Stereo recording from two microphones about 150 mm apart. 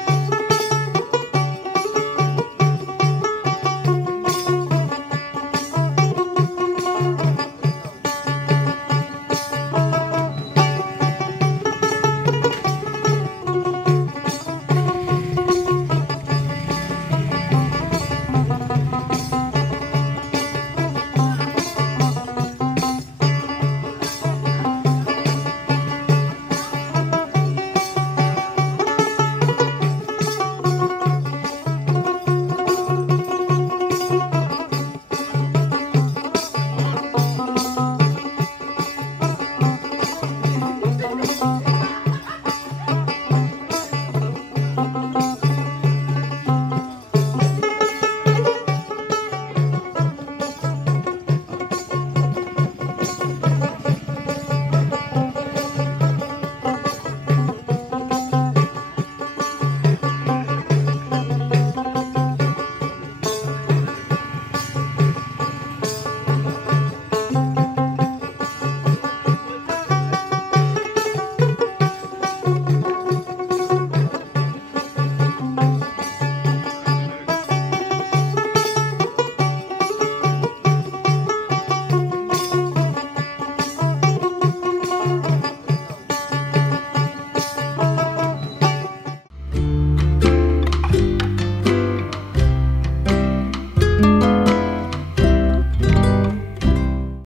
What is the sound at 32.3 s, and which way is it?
Music, 35° left (ahead or behind).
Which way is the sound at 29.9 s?
35° left (ahead or behind).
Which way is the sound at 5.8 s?
50° left (ahead or behind).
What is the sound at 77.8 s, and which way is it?
Music, 50° left (ahead or behind).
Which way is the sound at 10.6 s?
50° left (ahead or behind).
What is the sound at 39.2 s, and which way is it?
Music, 40° left (ahead or behind).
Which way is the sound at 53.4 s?
30° left (ahead or behind).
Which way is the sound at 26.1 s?
40° left (ahead or behind).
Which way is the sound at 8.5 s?
55° left (ahead or behind).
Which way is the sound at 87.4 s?
40° left (ahead or behind).